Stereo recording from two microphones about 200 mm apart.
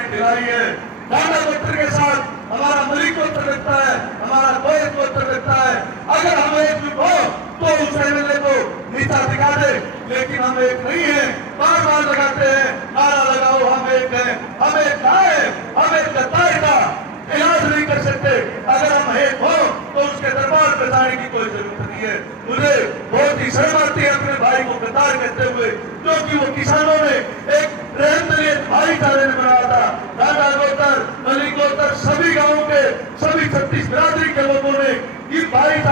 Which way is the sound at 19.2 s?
50° right (ahead or behind).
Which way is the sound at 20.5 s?
50° right (ahead or behind).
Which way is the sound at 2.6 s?
50° right (ahead or behind).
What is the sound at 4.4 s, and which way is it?
A man's voice, 50° right (ahead or behind).